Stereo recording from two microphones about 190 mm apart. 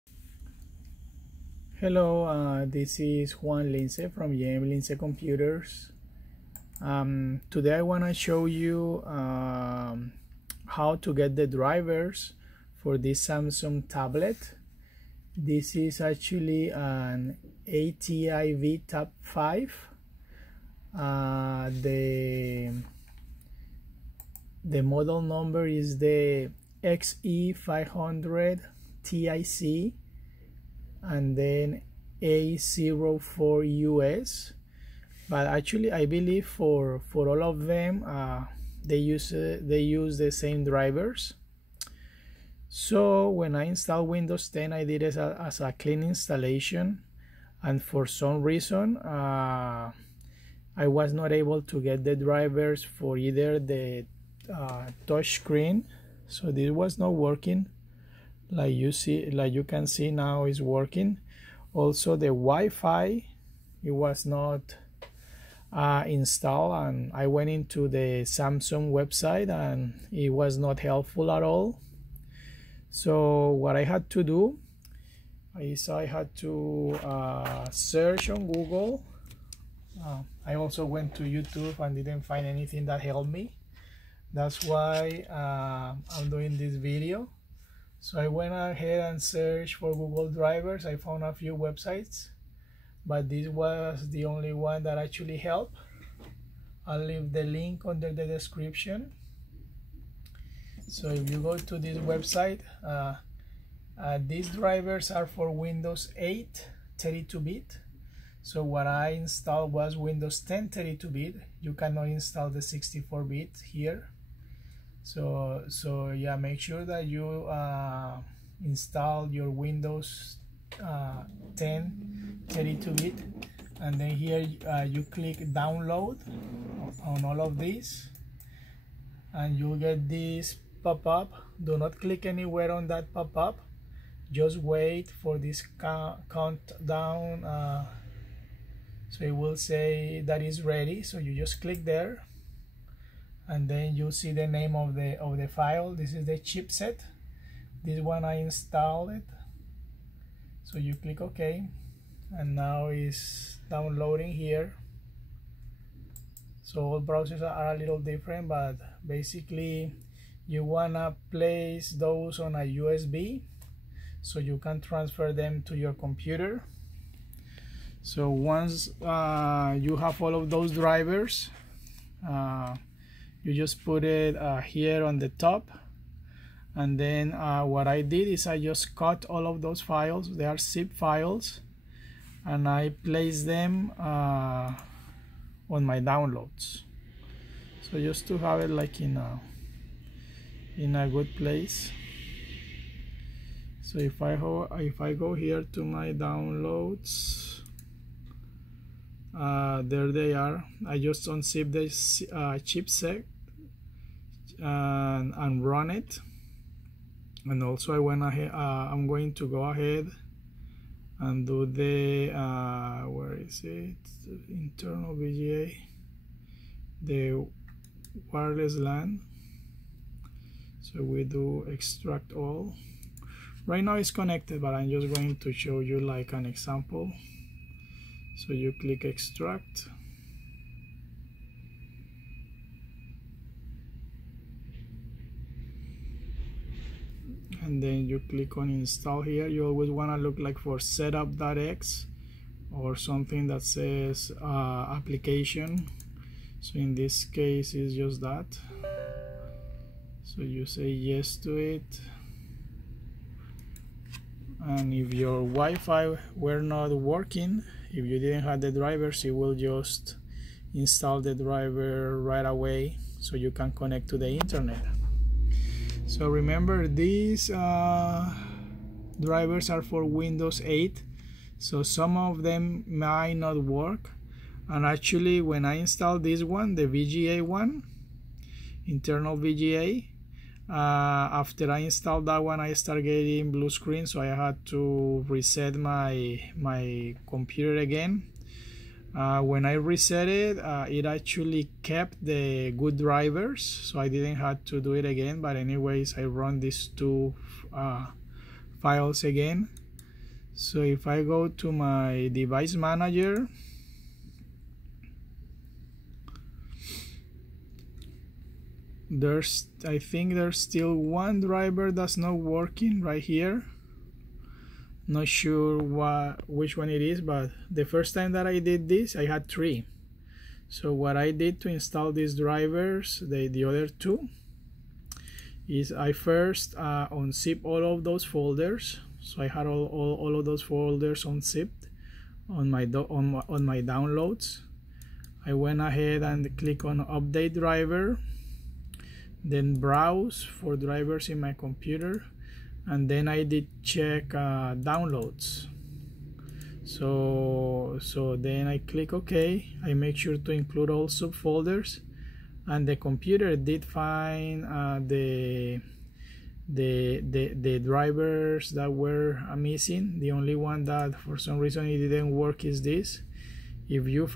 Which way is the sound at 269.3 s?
15° right (ahead or behind).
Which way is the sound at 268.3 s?
Centre (ahead or behind).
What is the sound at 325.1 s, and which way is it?
Speech, centre (ahead or behind).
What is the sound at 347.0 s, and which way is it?
Speech, centre (ahead or behind).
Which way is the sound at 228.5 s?
5° right (ahead or behind).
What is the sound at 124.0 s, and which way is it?
Speech, 10° right (ahead or behind).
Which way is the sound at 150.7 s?
5° right (ahead or behind).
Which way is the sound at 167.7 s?
Centre (ahead or behind).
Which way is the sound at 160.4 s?
5° right (ahead or behind).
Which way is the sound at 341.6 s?
Centre (ahead or behind).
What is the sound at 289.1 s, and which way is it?
Speech, centre (ahead or behind).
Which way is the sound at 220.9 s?
Centre (ahead or behind).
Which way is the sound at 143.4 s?
10° right (ahead or behind).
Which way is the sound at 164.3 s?
5° right (ahead or behind).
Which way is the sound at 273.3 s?
Centre (ahead or behind).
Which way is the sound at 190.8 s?
10° right (ahead or behind).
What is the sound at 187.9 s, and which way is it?
Speech, 10° right (ahead or behind).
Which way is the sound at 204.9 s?
Centre (ahead or behind).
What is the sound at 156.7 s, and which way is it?
Speech, centre (ahead or behind).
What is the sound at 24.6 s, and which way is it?
Speech, 25° right (ahead or behind).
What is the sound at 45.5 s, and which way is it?
Speech, centre (ahead or behind).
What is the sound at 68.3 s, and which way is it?
Speech, centre (ahead or behind).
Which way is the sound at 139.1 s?
10° right (ahead or behind).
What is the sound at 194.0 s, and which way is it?
Speech, 15° right (ahead or behind).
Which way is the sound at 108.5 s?
15° right (ahead or behind).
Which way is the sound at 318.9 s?
Centre (ahead or behind).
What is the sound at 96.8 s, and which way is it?
Speech, 5° right (ahead or behind).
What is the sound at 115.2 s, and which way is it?
Speech, 10° right (ahead or behind).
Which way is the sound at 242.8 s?
5° right (ahead or behind).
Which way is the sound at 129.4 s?
15° right (ahead or behind).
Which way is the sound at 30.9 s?
15° right (ahead or behind).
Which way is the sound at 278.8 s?
Centre (ahead or behind).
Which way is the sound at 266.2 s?
5° right (ahead or behind).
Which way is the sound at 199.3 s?
Centre (ahead or behind).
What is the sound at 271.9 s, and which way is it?
Speech, 15° right (ahead or behind).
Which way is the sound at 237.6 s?
5° right (ahead or behind).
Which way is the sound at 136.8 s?
15° right (ahead or behind).